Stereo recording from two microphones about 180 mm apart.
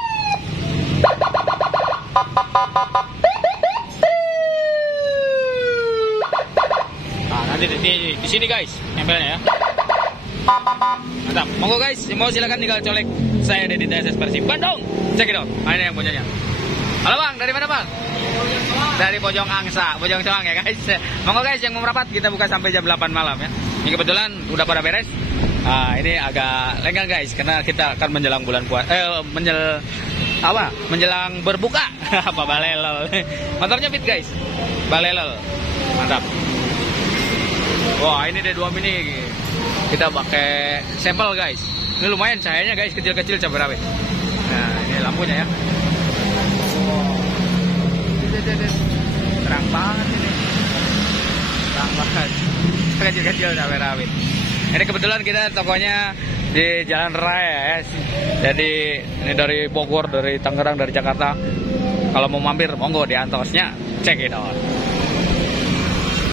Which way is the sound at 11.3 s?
5° left (ahead or behind).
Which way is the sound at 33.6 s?
5° right (ahead or behind).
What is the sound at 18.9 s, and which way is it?
A man's voice, centre (ahead or behind).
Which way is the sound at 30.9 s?
5° left (ahead or behind).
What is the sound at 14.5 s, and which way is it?
A man's voice, 10° left (ahead or behind).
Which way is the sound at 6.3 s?
5° left (ahead or behind).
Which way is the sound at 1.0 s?
Centre (ahead or behind).